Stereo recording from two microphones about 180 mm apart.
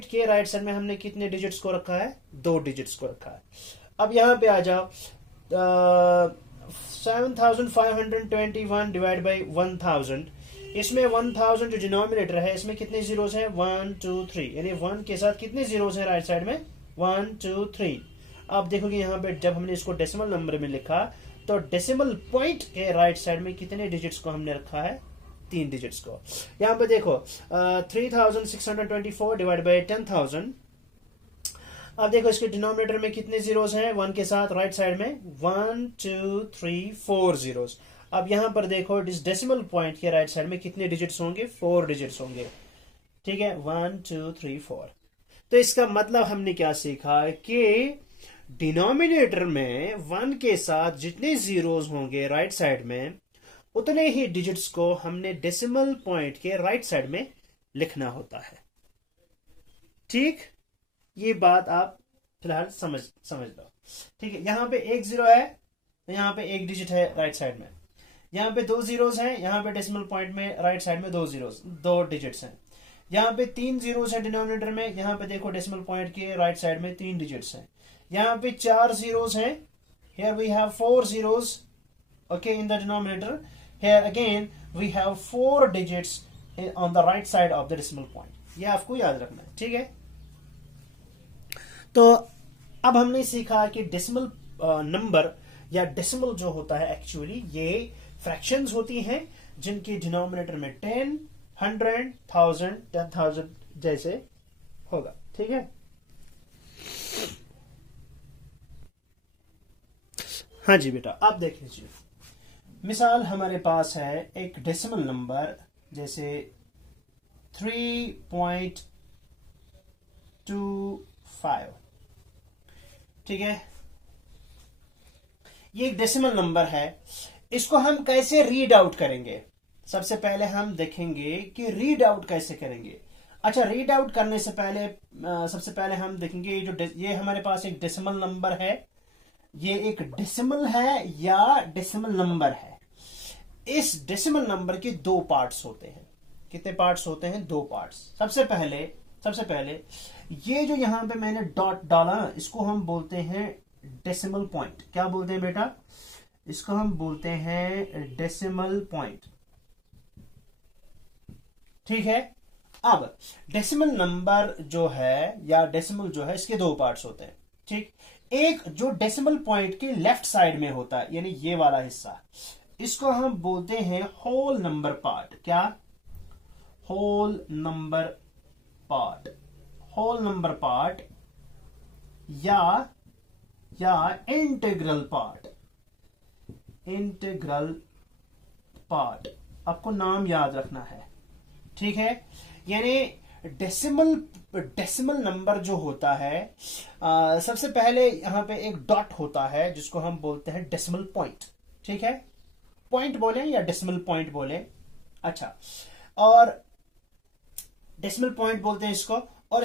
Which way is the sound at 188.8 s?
25° left (ahead or behind).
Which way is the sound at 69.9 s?
40° left (ahead or behind).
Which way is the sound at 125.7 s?
40° left (ahead or behind).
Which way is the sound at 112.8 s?
25° left (ahead or behind).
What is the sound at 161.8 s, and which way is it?
Speech, 25° left (ahead or behind).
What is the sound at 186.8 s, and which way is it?
Speech, 25° left (ahead or behind).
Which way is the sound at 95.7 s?
25° left (ahead or behind).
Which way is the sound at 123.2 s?
40° left (ahead or behind).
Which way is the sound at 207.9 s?
40° left (ahead or behind).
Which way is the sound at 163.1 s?
35° left (ahead or behind).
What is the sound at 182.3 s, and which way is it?
Speech, 30° left (ahead or behind).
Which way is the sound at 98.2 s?
45° left (ahead or behind).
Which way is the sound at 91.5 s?
60° left (ahead or behind).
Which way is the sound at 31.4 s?
45° left (ahead or behind).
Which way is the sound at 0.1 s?
40° left (ahead or behind).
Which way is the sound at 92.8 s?
45° left (ahead or behind).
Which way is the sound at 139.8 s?
30° left (ahead or behind).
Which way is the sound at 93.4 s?
30° left (ahead or behind).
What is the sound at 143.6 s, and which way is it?
Speech, 40° left (ahead or behind).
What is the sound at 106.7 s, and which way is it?
Sneeze, 60° left (ahead or behind).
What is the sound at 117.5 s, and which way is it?
Speech, 25° left (ahead or behind).